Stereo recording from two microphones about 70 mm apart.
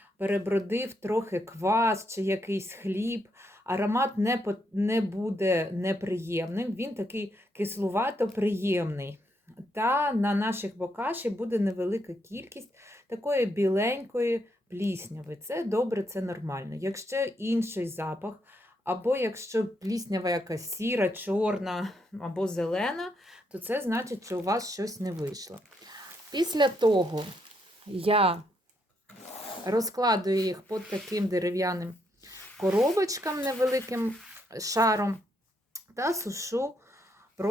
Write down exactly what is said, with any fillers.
перебродив трохи квас чи якийсь хліб, аромат не, не буде неприємним, він такий кислувато-приємний. Та на наших бокаші буде невелика кількість такої біленької плісняви. Це добре, це нормально. Якщо інший запах, або якщо пліснява якась сіра, чорна або зелена, то це значить, що у вас щось не вийшло. Після того я розкладую їх під таким дерев'яним коробочком невеликим шаром та сушу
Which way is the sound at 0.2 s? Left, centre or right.
Right.